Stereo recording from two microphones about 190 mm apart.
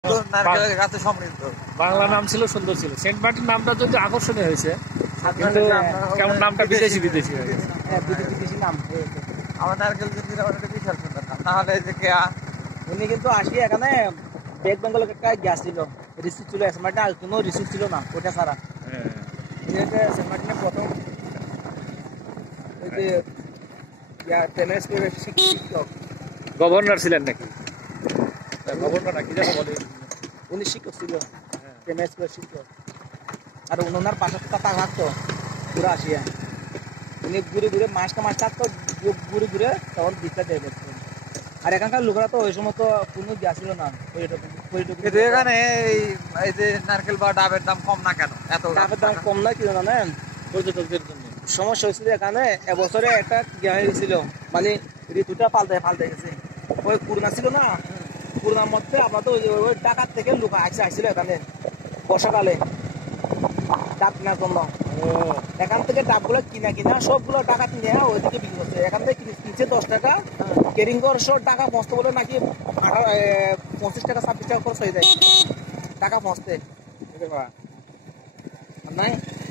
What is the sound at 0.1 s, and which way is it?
Speech, 15° left (ahead or behind).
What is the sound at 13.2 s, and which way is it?
Speech, 15° left (ahead or behind).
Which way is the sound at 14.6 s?
15° left (ahead or behind).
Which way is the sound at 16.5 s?
15° left (ahead or behind).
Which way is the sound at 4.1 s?
15° left (ahead or behind).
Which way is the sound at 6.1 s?
15° right (ahead or behind).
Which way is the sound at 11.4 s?
15° left (ahead or behind).